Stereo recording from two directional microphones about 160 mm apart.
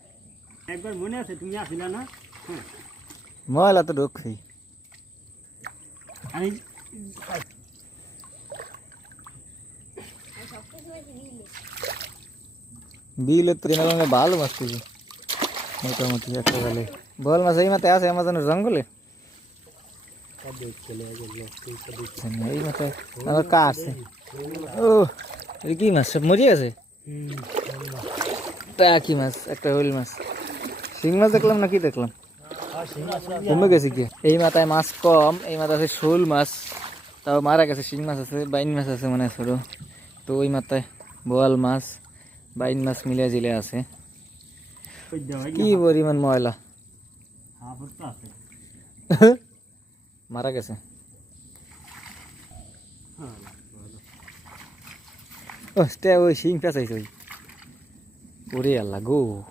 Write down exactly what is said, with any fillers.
একবার মনে আছে তুমি আসিলা না? হ্যাঁ ময়লা তো ঢুকছি আমি বিলে তো না ভালো মাছ পেয়েছি মোটামুটি একটা গেলে বল মাছ এই মাথায় আছে আমাদের জঙ্গলে এই মাথায় আমার কা আছে ও এটা কি মাছ সব মরে গেছে তা কি মাছ একটা হইল মাছ শিং মাছ দেখলাম না কি দেখলাম কমে গেছে কি এই মাথায় মাছ কম এই মাথায় আছে শোল মাছ তাও মারা গেছে শিং মাছ আছে বাইন মাছ আছে মানে ছোট তো ওই মাথায় বোয়াল মাছ বাইন মাছ মিলে জিলে আছে কি পরিমাণ ময়লা মারা গেছে ওই শিং পেঁচাইছে ওই ওরে আল্লাহ গো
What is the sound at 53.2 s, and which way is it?
Wild animals, centre (ahead or behind).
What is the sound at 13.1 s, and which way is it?
Speech, 20° left (ahead or behind).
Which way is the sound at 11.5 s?
90° right.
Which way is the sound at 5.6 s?
90° right.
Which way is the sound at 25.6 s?
40° left (ahead or behind).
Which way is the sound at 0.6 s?
5° left (ahead or behind).